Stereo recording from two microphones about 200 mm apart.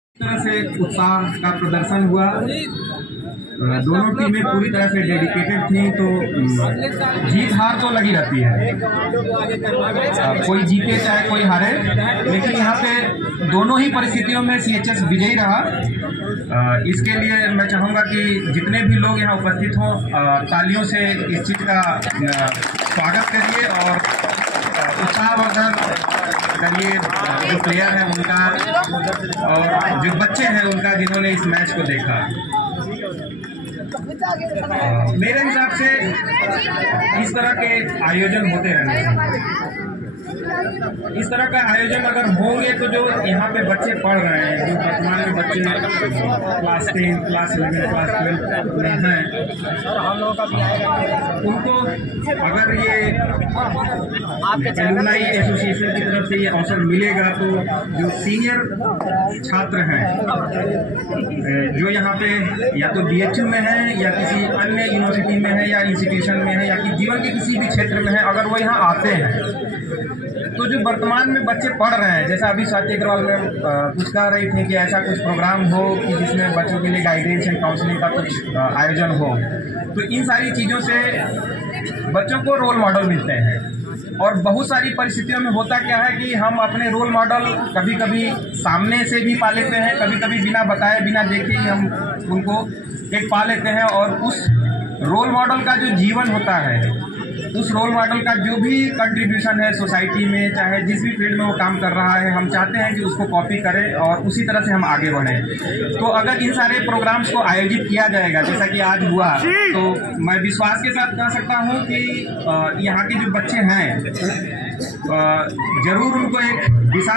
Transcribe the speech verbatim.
इस तरह से उत्साह का प्रदर्शन हुआ। दोनों टीमें पूरी तरह से डेडिकेटेड थी, तो जीत हार तो लगी रहती है, कोई जीते चाहे कोई हारे, लेकिन यहाँ पे दोनों ही परिस्थितियों में सीएचएस विजयी रहा। इसके लिए मैं चाहूँगा कि जितने भी लोग यहाँ उपस्थित हों, तालियों से इस चीज़ का स्वागत करिए और उत्साहवर्धन करिए जो प्लेयर हैं उनका और जो बच्चे हैं उनका, जिन्होंने इस मैच को देखा। आ, मेरे हिसाब से इस तरह के आयोजन होते रहने चाहिए। इस तरह का आयोजन अगर होंगे तो जो यहाँ पे बच्चे पढ़ रहे हैं, जो वर्तमान में बच्चे class ten, class eleven, class twelve में हैं, उनको अगर ये एलुमनाई एसोसिएशन की तरफ से ये अवसर मिलेगा तो जो सीनियर छात्र हैं जो यहाँ पे या तो बीएचयू में है या किसी अन्य यूनिवर्सिटी में है या इंस्टीट्यूशन में है या कि जीवन के किसी भी क्षेत्र में है, अगर वो यहाँ आते हैं तो जो वर्तमान में बच्चे पढ़ रहे हैं, जैसा अभी स्वाति अग्रवाल में कुछ कह रही थी कि ऐसा कुछ प्रोग्राम हो कि जिसमें बच्चों के लिए गाइडेंस एंड काउंसलिंग का कुछ आयोजन हो, तो इन सारी चीज़ों से बच्चों को रोल मॉडल मिलते हैं। और बहुत सारी परिस्थितियों में होता क्या है कि हम अपने रोल मॉडल कभी कभी सामने से भी पा लेते हैं, कभी कभी बिना बताए बिना देखे ही हम उनको एक पा लेते हैं, और उस रोल मॉडल का जो जीवन होता है, उस रोल मॉडल का जो भी कंट्रीब्यूशन है सोसाइटी में, चाहे जिस भी फील्ड में वो काम कर रहा है, हम चाहते हैं कि उसको कॉपी करें और उसी तरह से हम आगे बढ़ें। तो अगर इन सारे प्रोग्राम्स को आयोजित किया जाएगा जैसा कि आज हुआ, तो मैं विश्वास के साथ कह सकता हूं कि यहाँ के जो बच्चे हैं जरूर उनको एक दिशा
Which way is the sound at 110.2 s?
30° right (ahead or behind).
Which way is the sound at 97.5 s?
10° left (ahead or behind).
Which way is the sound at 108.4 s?
15° right (ahead or behind).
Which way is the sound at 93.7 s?
10° left (ahead or behind).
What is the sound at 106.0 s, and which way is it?
A man's voice, 10° left (ahead or behind).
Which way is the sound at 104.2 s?
10° left (ahead or behind).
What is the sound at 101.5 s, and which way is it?
A man's voice, 10° left (ahead or behind).